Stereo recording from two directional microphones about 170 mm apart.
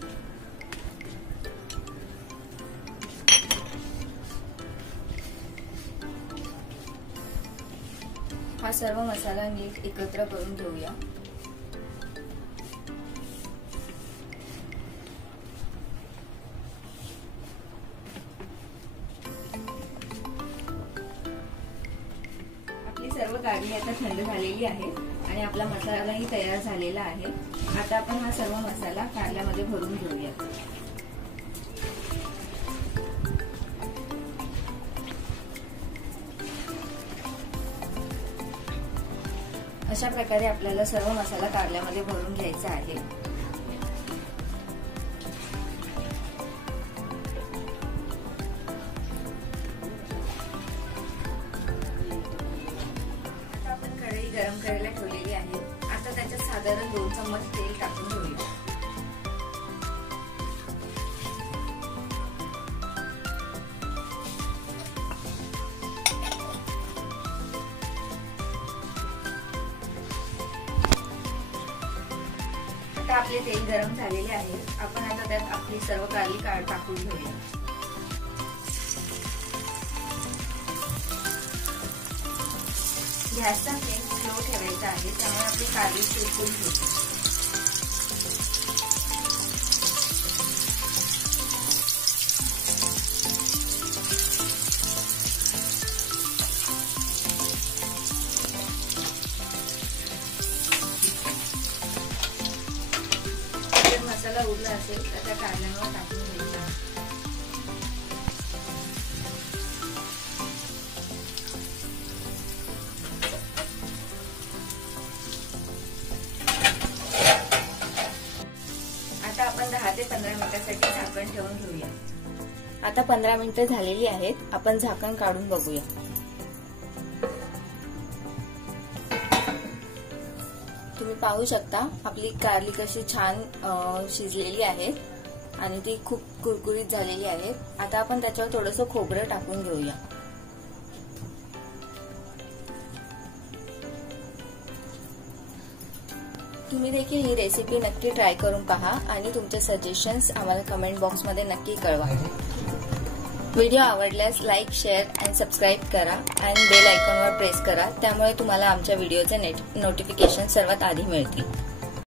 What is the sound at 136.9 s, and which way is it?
Speech, 30° left (ahead or behind).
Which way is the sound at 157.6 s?
40° left (ahead or behind).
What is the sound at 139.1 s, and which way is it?
Speech, 35° left (ahead or behind).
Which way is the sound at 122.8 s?
35° left (ahead or behind).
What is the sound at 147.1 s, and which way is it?
Speech, 30° left (ahead or behind).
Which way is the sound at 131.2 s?
30° left (ahead or behind).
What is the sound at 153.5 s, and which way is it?
Speech, 35° left (ahead or behind).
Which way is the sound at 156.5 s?
Centre (ahead or behind).